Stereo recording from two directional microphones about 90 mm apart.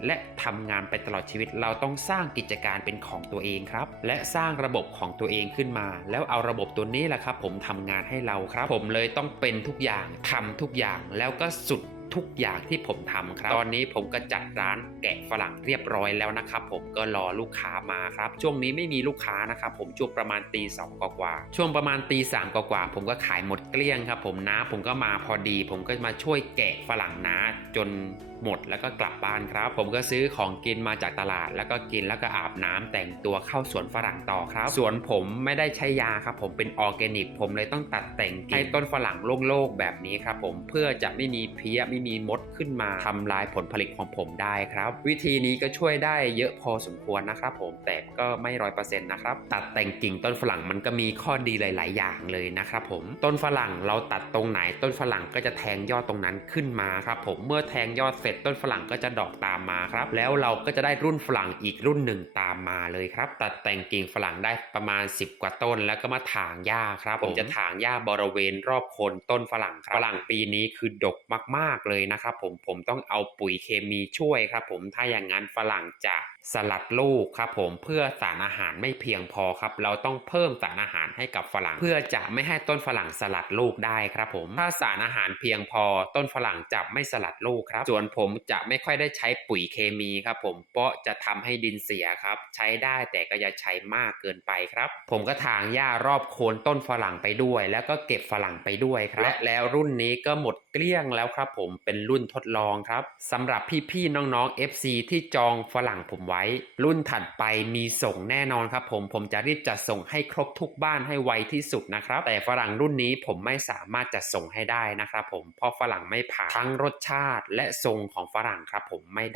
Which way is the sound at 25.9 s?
20° right (ahead or behind).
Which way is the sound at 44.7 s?
25° right (ahead or behind).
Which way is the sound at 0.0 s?
20° right (ahead or behind).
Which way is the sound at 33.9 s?
30° right (ahead or behind).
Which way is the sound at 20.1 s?
15° right (ahead or behind).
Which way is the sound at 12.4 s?
25° right (ahead or behind).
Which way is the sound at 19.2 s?
30° right (ahead or behind).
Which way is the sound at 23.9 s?
20° right (ahead or behind).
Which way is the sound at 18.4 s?
10° right (ahead or behind).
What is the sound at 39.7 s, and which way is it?
Speech, 20° right (ahead or behind).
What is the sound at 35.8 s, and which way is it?
Speech, 25° right (ahead or behind).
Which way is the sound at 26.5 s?
30° right (ahead or behind).